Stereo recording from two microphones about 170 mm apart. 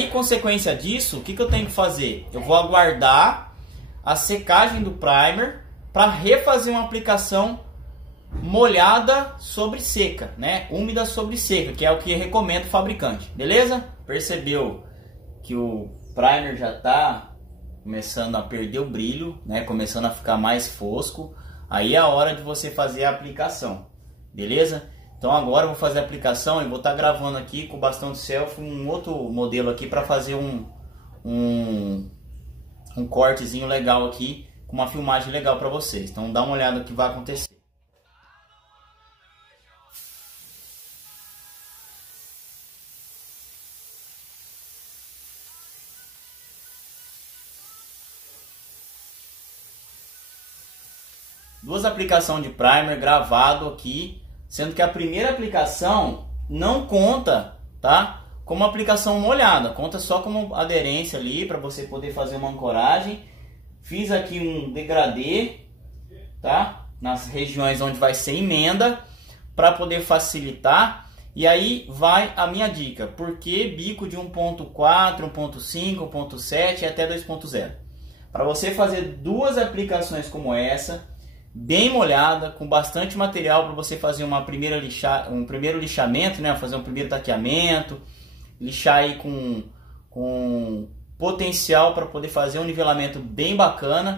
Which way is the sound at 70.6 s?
25° right (ahead or behind).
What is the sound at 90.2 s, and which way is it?
Speech, 20° right (ahead or behind).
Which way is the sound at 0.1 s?
30° right (ahead or behind).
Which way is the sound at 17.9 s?
25° right (ahead or behind).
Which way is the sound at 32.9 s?
25° right (ahead or behind).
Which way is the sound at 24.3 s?
25° right (ahead or behind).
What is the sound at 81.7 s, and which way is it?
Speech, 25° right (ahead or behind).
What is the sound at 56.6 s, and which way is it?
Speech, 25° right (ahead or behind).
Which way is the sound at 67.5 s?
20° right (ahead or behind).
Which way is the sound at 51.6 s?
25° right (ahead or behind).